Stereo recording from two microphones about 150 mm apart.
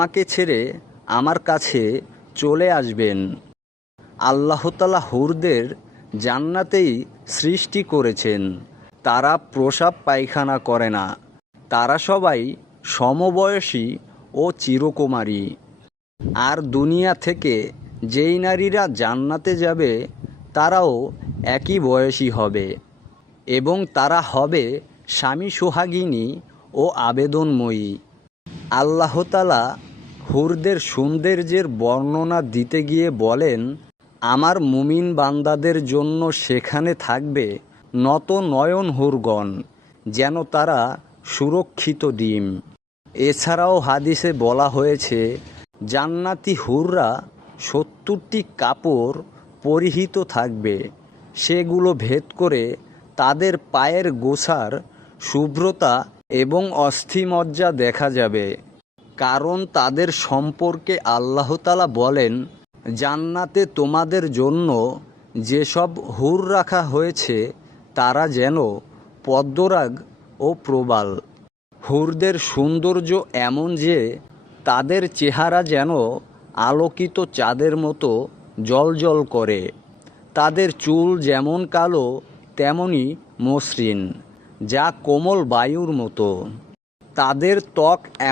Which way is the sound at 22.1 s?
20° left (ahead or behind).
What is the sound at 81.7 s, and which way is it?
A man's voice, 15° left (ahead or behind).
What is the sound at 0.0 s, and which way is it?
A man's voice, 20° left (ahead or behind).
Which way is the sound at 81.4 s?
5° left (ahead or behind).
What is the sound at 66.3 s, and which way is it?
A man's voice, 20° left (ahead or behind).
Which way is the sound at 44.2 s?
15° left (ahead or behind).